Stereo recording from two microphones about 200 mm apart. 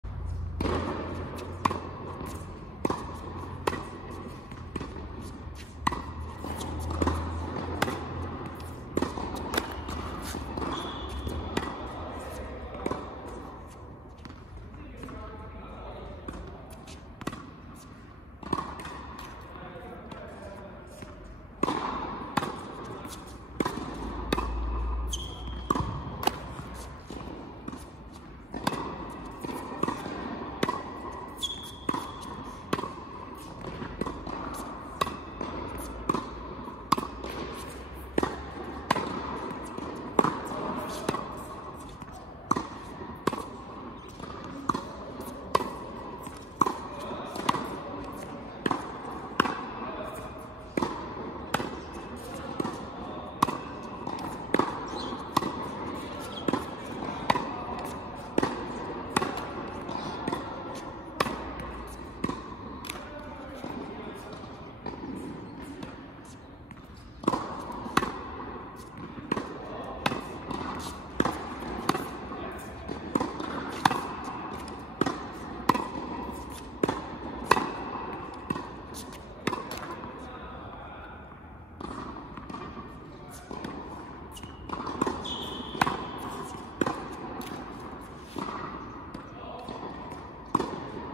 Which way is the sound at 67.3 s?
40° left (ahead or behind).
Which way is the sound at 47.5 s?
5° left (ahead or behind).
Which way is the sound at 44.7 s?
30° left (ahead or behind).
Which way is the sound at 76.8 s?
40° left (ahead or behind).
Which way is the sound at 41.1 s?
5° left (ahead or behind).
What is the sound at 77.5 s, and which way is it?
Chop, 5° left (ahead or behind).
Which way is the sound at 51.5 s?
5° left (ahead or behind).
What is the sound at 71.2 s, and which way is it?
Basketball bounce, 40° left (ahead or behind).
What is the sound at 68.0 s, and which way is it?
Basketball bounce, centre (ahead or behind).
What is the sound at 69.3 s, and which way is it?
Fireworks, 45° left (ahead or behind).